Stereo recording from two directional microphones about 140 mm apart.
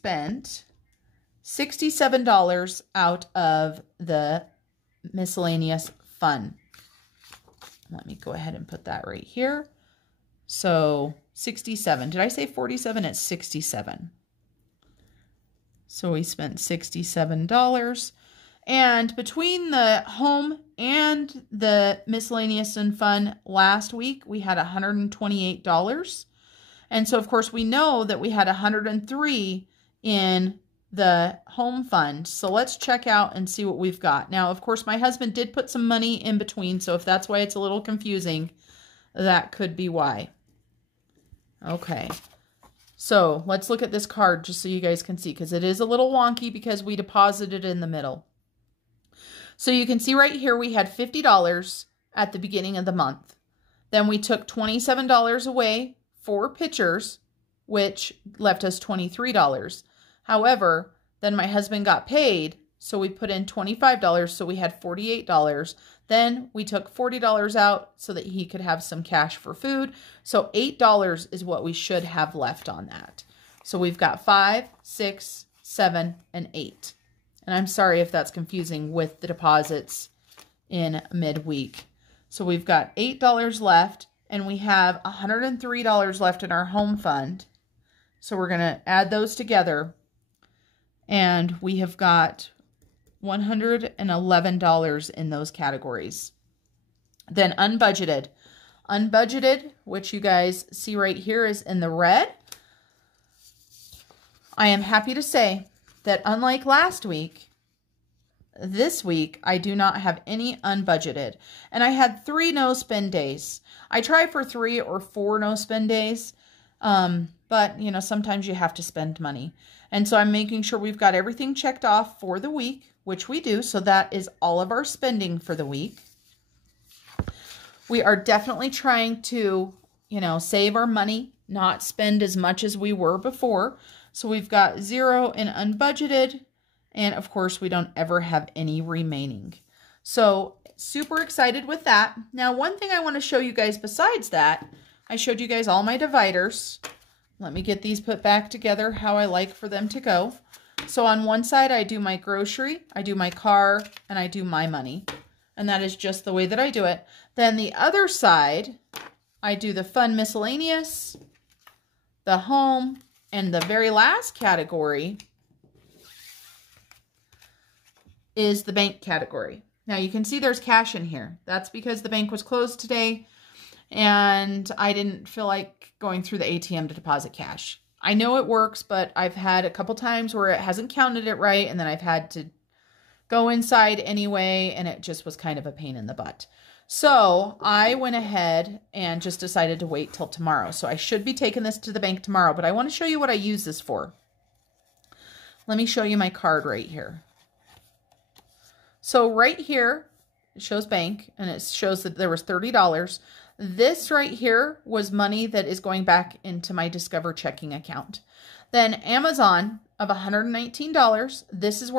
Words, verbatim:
spent sixty-seven dollars out of the miscellaneous fund. Let me go ahead and put that right here. So sixty-seven. Did I say forty-seven? It's sixty-seven. So we spent sixty-seven dollars. And between the home and the miscellaneous and fun last week, we had one hundred twenty-eight dollars. And so, of course, we know that we had one hundred three in the home fund. So let's check out and see what we've got. Now, of course, my husband did put some money in between. So if that's why it's a little confusing, that could be why. Okay. So let's look at this card just so you guys can see, because it is a little wonky because we deposited in the middle. So you can see right here we had fifty dollars at the beginning of the month. Then we took twenty-seven dollars away for pictures, which left us twenty-three dollars. However, then my husband got paid, so we put in twenty-five dollars, so we had forty-eight dollars. Then we took forty dollars out so that he could have some cash for food. So eight dollars is what we should have left on that. So we've got five, six, seven, and eight. And I'm sorry if that's confusing with the deposits in midweek. So we've got eight dollars left, and we have one hundred three dollars left in our home fund. So we're going to add those together. And we have got one hundred eleven dollars in those categories. Then unbudgeted. Unbudgeted, which you guys see right here, is in the red. I am happy to say that unlike last week, this week, I do not have any unbudgeted. And I had three no-spend days. I try for three or four no-spend days. Um, but, you know, sometimes you have to spend money. And so I'm making sure we've got everything checked off for the week, which we do. So that is all of our spending for the week. We are definitely trying to, you know, save our money, not spend as much as we were before. So we've got zero in unbudgeted, and of course we don't ever have any remaining. So super excited with that. Now, one thing I want to show you guys besides that, I showed you guys all my dividers. Let me get these put back together how I like for them to go. So on one side, I do my grocery, I do my car, and I do my money. And that is just the way that I do it. Then the other side, I do the fun miscellaneous, the home, and the very last category is the bank category. Now you can see there's cash in here. That's because the bank was closed today and I didn't feel like going through the A T M to deposit cash. I know it works, but I've had a couple times where it hasn't counted it right, and then I've had to go inside anyway, and it just was kind of a pain in the butt. So I went ahead and just decided to wait till tomorrow. So I should be taking this to the bank tomorrow, but I want to show you what I use this for. Let me show you my card right here. So right here, it shows bank, and it shows that there was thirty dollars. This right here was money that is going back into my Discover checking account. Then Amazon of one hundred nineteen dollars. This is where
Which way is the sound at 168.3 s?
30° left (ahead or behind).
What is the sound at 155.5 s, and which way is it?
A woman's voice, 45° left (ahead or behind).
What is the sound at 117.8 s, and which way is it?
Speech, 30° left (ahead or behind).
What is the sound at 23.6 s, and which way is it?
Speech, 30° left (ahead or behind).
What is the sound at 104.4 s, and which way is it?
Speech, 25° left (ahead or behind).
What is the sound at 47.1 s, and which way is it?
Speech, 35° left (ahead or behind).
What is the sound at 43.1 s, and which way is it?
Speech, 30° left (ahead or behind).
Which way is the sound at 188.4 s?
30° left (ahead or behind).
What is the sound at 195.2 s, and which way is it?
Speech, 25° left (ahead or behind).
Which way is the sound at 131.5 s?
50° left (ahead or behind).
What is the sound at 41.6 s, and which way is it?
Speech, 30° left (ahead or behind).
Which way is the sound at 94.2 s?
45° left (ahead or behind).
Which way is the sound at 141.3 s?
25° left (ahead or behind).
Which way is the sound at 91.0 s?
45° left (ahead or behind).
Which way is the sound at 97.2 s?
25° left (ahead or behind).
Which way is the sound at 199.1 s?
25° left (ahead or behind).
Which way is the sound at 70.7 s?
30° left (ahead or behind).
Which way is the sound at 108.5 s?
25° left (ahead or behind).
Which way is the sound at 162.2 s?
30° left (ahead or behind).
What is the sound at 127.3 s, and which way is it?
Speech, 25° left (ahead or behind).